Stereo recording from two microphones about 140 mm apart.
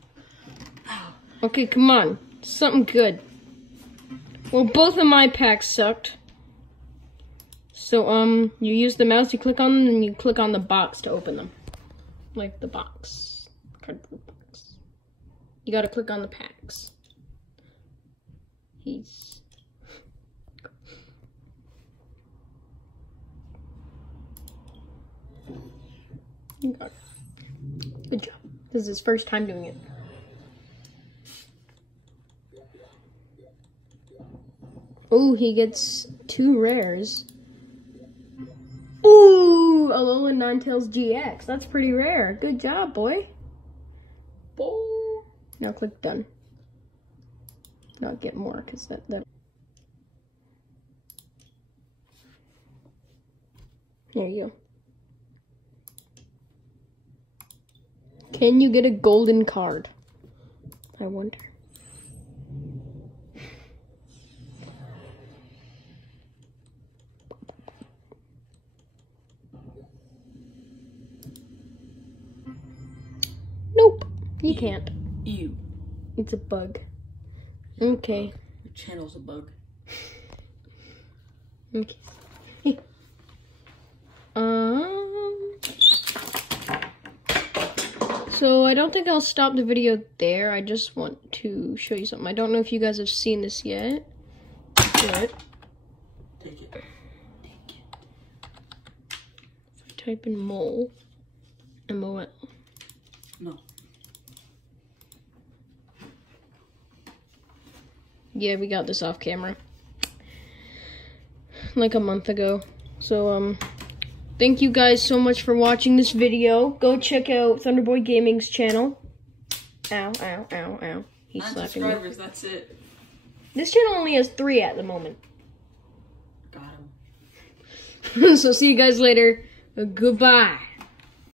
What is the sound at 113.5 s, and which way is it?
Computer keyboard, 15° left (ahead or behind).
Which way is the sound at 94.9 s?
5° left (ahead or behind).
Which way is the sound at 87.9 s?
15° left (ahead or behind).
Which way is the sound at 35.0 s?
25° left (ahead or behind).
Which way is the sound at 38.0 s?
50° left (ahead or behind).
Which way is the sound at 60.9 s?
60° right (ahead or behind).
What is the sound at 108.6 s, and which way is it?
A woman's voice, 5° left (ahead or behind).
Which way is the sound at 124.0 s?
15° right (ahead or behind).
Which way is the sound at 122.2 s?
70° right (ahead or behind).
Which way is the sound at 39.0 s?
15° left (ahead or behind).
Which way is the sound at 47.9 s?
20° left (ahead or behind).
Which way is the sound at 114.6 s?
5° left (ahead or behind).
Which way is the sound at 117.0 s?
10° right (ahead or behind).